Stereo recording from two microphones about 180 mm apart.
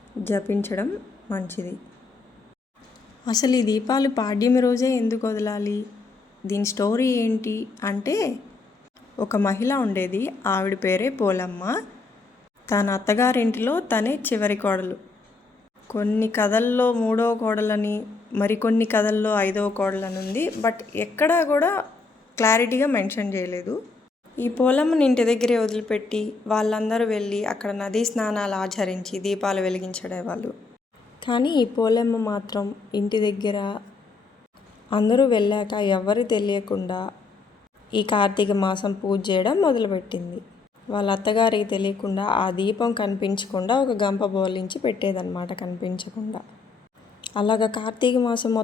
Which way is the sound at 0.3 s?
10° left (ahead or behind).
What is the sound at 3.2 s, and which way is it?
A woman's voice, 20° left (ahead or behind).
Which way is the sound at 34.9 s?
25° left (ahead or behind).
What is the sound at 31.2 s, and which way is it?
A woman's voice, 25° left (ahead or behind).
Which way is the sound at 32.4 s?
20° left (ahead or behind).